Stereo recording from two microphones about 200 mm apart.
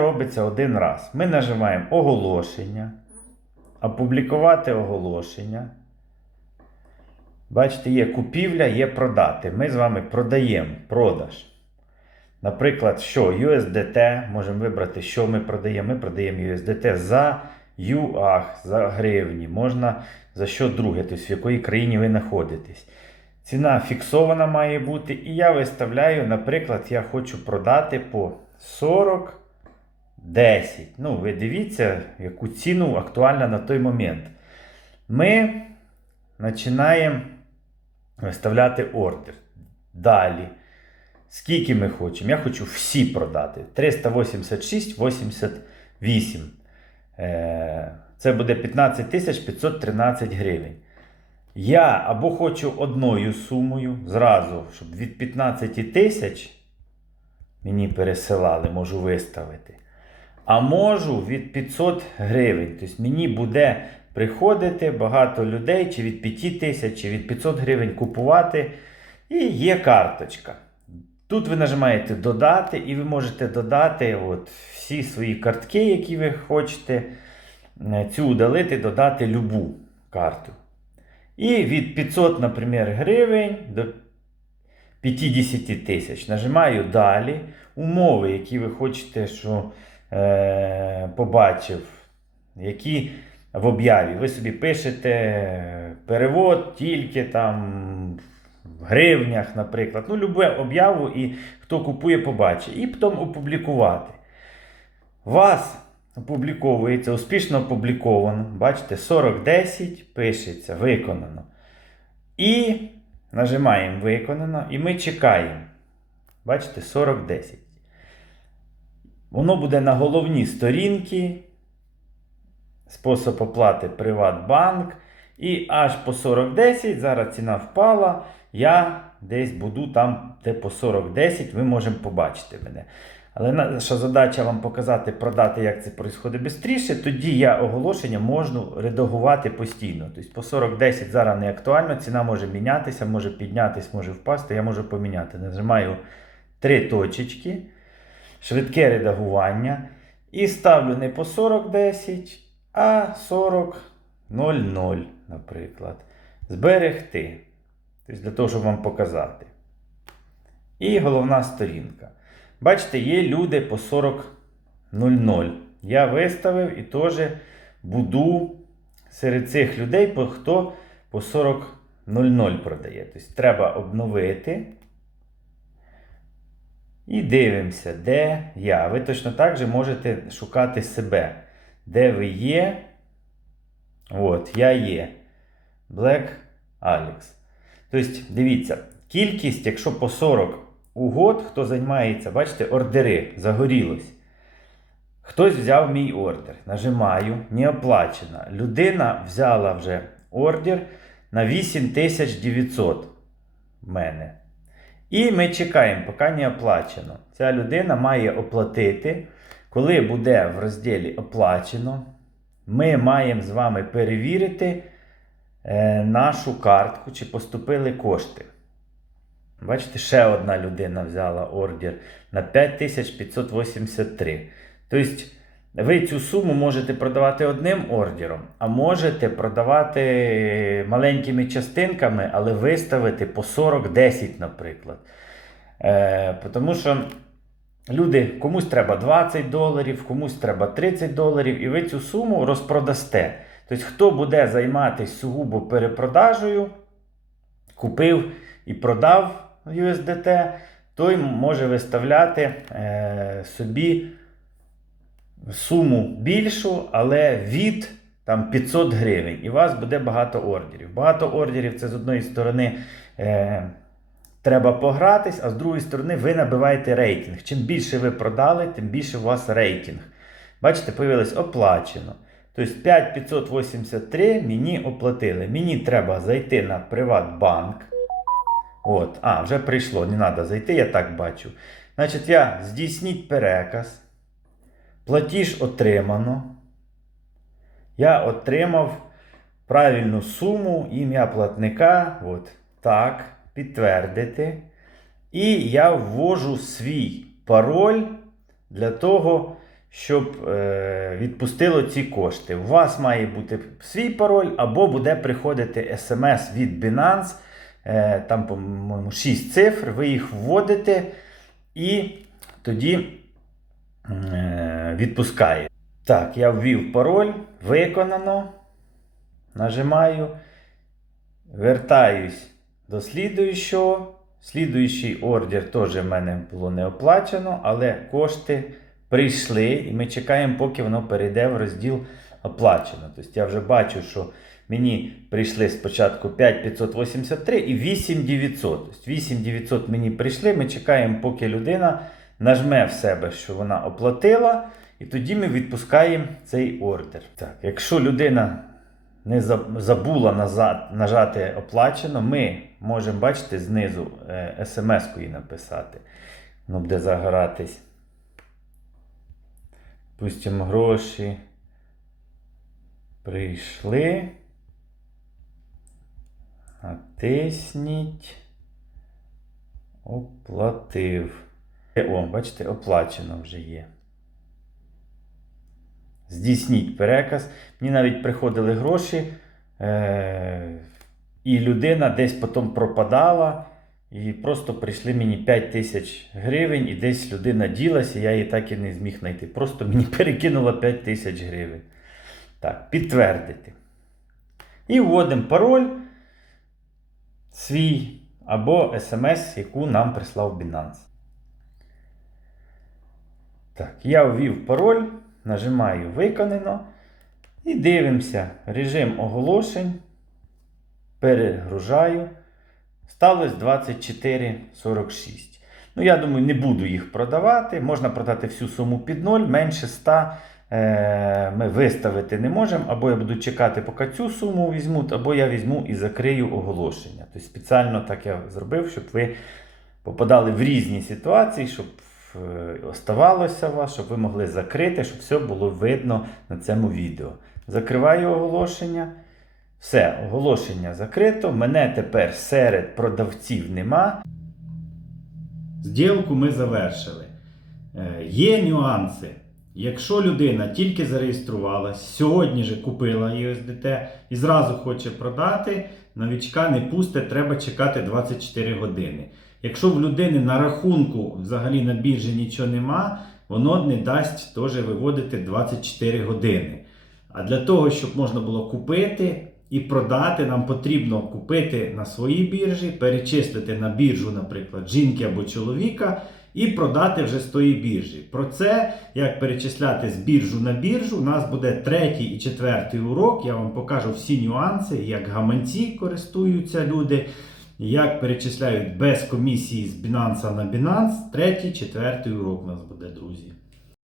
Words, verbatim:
робиться один раз. Ми нажимаємо оголошення, опублікувати оголошення. Бачите, є купівля, є продати. Ми з вами продаємо, продаж. Наприклад, що? ю ес ді те, можемо вибрати, що ми продаємо. Ми продаємо ю ес ді те за юах, за гривні. Можна за що друге, тобто в якій країні ви знаходитесь. Ціна фіксована має бути. І я виставляю, наприклад, я хочу продати по сорок десять. Ну, ви дивіться, яку ціну актуальна на той момент. Ми починаємо виставляти ордер. Далі. Скільки ми хочемо? Я хочу всі продати. триста вісімдесят шість вісімдесят вісім. Це буде п'ятнадцять тисяч п'ятсот тринадцять гривень. Я або хочу одною сумою, зразу, щоб від п'ятнадцять тисяч мені пересилали, можу виставити. А можу від п'ятсот гривень. Тобто мені буде приходити багато людей, чи від п'ять тисяч, чи від п'ятсот гривень купувати. І є карточка. Тут ви нажимаєте «Додати» і ви можете додати от всі свої картки, які ви хочете. Цю удалити, додати любу карту. І від п'ятсот, наприклад, гривень до п'ятдесят тисяч. Нажимаю «Далі». Умови, які ви хочете, що е, побачив, які в об'яві. Ви собі пишете перевод тільки там в гривнях, наприклад. Ну, любу об'яву, і хто купує, побачить. І потім опублікувати. Вас опубліковується, успішно опубліковано. Бачите, сорок десять пишеться, виконано. І нажимаємо «Виконано» і ми чекаємо. Бачите, сорок десять. Воно буде на головній сторінці. Спосіб оплати Приватбанк. І аж по сорок десять, зараз ціна впала, я десь буду там, де по сорок десять, ви можемо побачити мене. Але наша задача вам показати, продати, як це відбувається швидше, тоді я оголошення можу редагувати постійно. Тобто по сорок десять зараз не актуально, ціна може мінятися, може піднятися, може впасти, я можу поміняти. Нажимаю три точечки, швидке редагування і ставлю не по сорок десять, а сорок нуль нуль, наприклад. Зберегти. Тобто для того, щоб вам показати. І головна сторінка. Бачите, є люди по сорок нуль нуль. Я виставив і теж буду серед цих людей, хто по сорок нуль нуль продає. Тобто треба обновити. І дивимося, де я. Ви точно так же можете шукати себе. Де ви є. От, я є. Black Alex. Тобто, дивіться, кількість, якщо по сорок угод, хто займається, бачите, ордери, загорілось. Хтось взяв мій ордер. Нажимаю, не оплачено. Людина взяла вже ордер на вісім тисяч дев'ятсот в мене. І ми чекаємо, поки не оплачено. Ця людина має оплатити. Коли буде в розділі «Оплачено», ми маємо з вами перевірити е, нашу картку, чи поступили кошти. Бачите, ще одна людина взяла ордер на п'ять тисяч п'ятсот вісімдесят три. Тобто, ви цю суму можете продавати одним ордером, а можете продавати маленькими частинками, але виставити по сорок десять, наприклад. Е, тому що люди, комусь треба двадцять доларів, комусь треба тридцять доларів, і ви цю суму розпродасте. Тобто, хто буде займатися сугубо перепродажею, купив і продав ю ес ді ті, той може виставляти е, собі суму більшу, але від там, п'ятсот гривень. І у вас буде багато ордерів. Багато ордерів – це з одної сторони е, треба погратись, а з другої сторони ви набиваєте рейтинг. Чим більше ви продали, тим більше у вас рейтинг. Бачите, появилось оплачено. Тобто п'ять тисяч п'ятсот вісімдесят три мені оплатили. Мені треба зайти на Приватбанк. От, а, вже прийшло, не треба зайти, я так бачу. Значить, я здійсніть переказ. Платіж отримано. Я отримав правильну суму, ім'я платника. От, так, підтвердити. І я ввожу свій пароль для того, щоб е, відпустило ці кошти. У вас має бути свій пароль, або буде приходити смс від Binance, е, там, по-моєму, шість цифр, ви їх вводите і тоді е, відпускаєте. Так, я ввів пароль, виконано, нажимаю, вертаюсь до слідуючого. Слідуючий ордер теж в мене було не оплачено, але кошти прийшли, і ми чекаємо, поки воно перейде в розділ оплачено. Тобто я вже бачу, що мені прийшли спочатку п'ять тисяч п'ятсот вісімдесят три і вісім тисяч дев'ятсот. Тобто вісім тисяч дев'ятсот мені прийшли, ми чекаємо, поки людина нажме в себе, що вона оплатила, і тоді ми відпускаємо цей ордер. Так, якщо людина не забула назад нажати оплачено, ми можемо, бачите, знизу смс-кою написати. Воно буде загоратись. Пустимо, гроші прийшли. Натисніть. Оплатив. О, бачите, оплачено вже є. Здійсніть переказ. Мені навіть приходили гроші, е- і людина десь потім пропадала, і просто прийшли мені п'ять тисяч гривень, і десь людина ділася, я її так і не зміг знайти. Просто мені перекинуло п'ять тисяч гривень. Так, підтвердити. І вводимо пароль свій або смс, яку нам прислав Binance. Так, я ввів пароль. Нажимаю «Виконано» і дивимося режим оголошень, перегружаю, сталося двадцять чотири сорок шість. Ну, я думаю, не буду їх продавати, можна продати всю суму під ноль, менше ста е ми виставити не можемо, або я буду чекати, поки цю суму візьмуть, або я візьму і закрию оголошення. Тобто спеціально так я зробив, щоб ви попадали в різні ситуації, щоб оставалося у вас, щоб ви могли закрити, щоб все було видно на цьому відео. Закриваю оголошення. Все, оголошення закрито. Мене тепер серед продавців нема. Зділку ми завершили. Є нюанси. Якщо людина тільки зареєструвалась, сьогодні же купила ю ес ді ті і зразу хоче продати, новичка не пусте, треба чекати двадцять чотири години. Якщо в людини на рахунку взагалі на біржі нічого нема, воно не дасть теж виводити двадцять чотири години. А для того, щоб можна було купити і продати, нам потрібно купити на своїй біржі, перечислити на біржу, наприклад, жінки або чоловіка і продати вже з тої біржі. Про це, як перечисляти з біржу на біржу, у нас буде третій і четвертий урок. Я вам покажу всі нюанси, як гаманці користуються люди, як перечисляють без комісії з Binance на Binance. Третій, четвертий урок у нас буде, друзі.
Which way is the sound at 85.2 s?
5° right (ahead or behind).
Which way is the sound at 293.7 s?
5° right (ahead or behind).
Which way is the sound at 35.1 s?
Centre (ahead or behind).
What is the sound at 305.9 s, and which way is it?
Speech, centre (ahead or behind).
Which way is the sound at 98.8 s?
Centre (ahead or behind).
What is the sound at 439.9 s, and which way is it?
Speech, 5° right (ahead or behind).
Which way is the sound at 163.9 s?
35° right (ahead or behind).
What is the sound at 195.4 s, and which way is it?
Speech, 5° right (ahead or behind).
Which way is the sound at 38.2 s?
Centre (ahead or behind).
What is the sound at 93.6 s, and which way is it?
Speech, 5° right (ahead or behind).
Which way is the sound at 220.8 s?
5° right (ahead or behind).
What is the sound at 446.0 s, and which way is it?
Speech, 5° left (ahead or behind).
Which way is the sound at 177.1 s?
5° right (ahead or behind).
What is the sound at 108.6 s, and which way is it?
Speech, centre (ahead or behind).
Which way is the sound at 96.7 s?
5° right (ahead or behind).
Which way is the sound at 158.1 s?
5° right (ahead or behind).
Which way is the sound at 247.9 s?
5° right (ahead or behind).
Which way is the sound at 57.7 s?
5° right (ahead or behind).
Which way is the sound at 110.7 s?
Centre (ahead or behind).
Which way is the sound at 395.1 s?
Centre (ahead or behind).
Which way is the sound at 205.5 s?
Centre (ahead or behind).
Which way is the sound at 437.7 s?
5° right (ahead or behind).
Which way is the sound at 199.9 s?
Centre (ahead or behind).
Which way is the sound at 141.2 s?
Centre (ahead or behind).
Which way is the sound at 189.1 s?
5° right (ahead or behind).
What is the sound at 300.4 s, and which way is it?
Speech, centre (ahead or behind).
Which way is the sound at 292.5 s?
5° right (ahead or behind).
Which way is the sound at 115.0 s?
5° right (ahead or behind).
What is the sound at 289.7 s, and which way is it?
A man's voice, 5° right (ahead or behind).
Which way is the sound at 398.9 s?
Centre (ahead or behind).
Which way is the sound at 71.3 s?
Centre (ahead or behind).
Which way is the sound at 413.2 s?
5° right (ahead or behind).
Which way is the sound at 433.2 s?
5° right (ahead or behind).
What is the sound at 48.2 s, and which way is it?
Speech, centre (ahead or behind).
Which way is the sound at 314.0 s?
Centre (ahead or behind).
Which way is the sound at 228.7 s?
Centre (ahead or behind).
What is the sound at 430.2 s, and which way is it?
Speech, 5° right (ahead or behind).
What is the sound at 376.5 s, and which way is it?
Speech, 5° left (ahead or behind).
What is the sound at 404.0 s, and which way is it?
Speech, 5° right (ahead or behind).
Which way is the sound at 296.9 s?
5° left (ahead or behind).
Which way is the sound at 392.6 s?
5° right (ahead or behind).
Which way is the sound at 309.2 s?
Centre (ahead or behind).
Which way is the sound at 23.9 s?
Centre (ahead or behind).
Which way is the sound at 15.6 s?
Centre (ahead or behind).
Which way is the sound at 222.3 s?
5° right (ahead or behind).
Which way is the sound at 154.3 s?
Centre (ahead or behind).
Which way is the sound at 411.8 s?
5° right (ahead or behind).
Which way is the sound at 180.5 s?
5° right (ahead or behind).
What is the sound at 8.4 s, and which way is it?
Speech, centre (ahead or behind).